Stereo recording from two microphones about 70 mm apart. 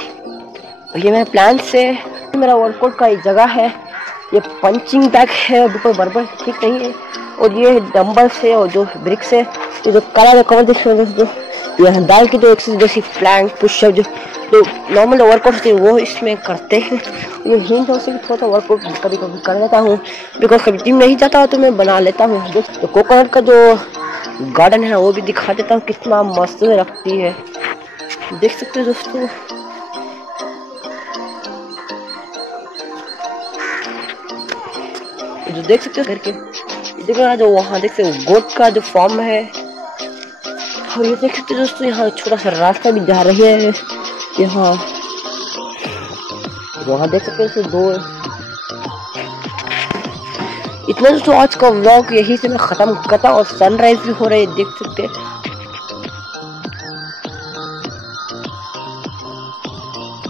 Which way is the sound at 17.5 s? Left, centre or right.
Left.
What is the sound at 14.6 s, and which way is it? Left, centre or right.
Speech, centre.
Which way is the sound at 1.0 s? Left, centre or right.
Centre.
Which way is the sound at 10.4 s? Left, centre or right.
Left.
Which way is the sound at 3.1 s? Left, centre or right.
Centre.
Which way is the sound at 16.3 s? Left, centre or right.
Centre.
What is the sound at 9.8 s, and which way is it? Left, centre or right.
Speech, left.